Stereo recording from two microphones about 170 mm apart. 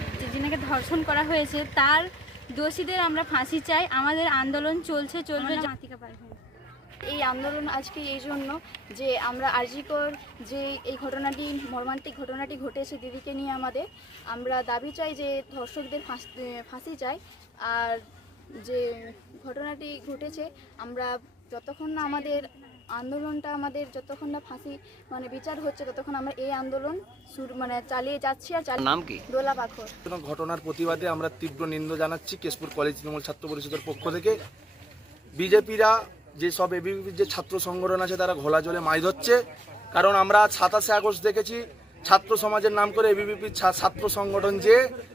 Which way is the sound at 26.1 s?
25° left (ahead or behind).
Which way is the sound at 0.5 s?
25° left (ahead or behind).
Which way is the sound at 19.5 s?
30° left (ahead or behind).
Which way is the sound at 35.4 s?
5° left (ahead or behind).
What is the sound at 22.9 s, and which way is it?
Speech, 25° left (ahead or behind).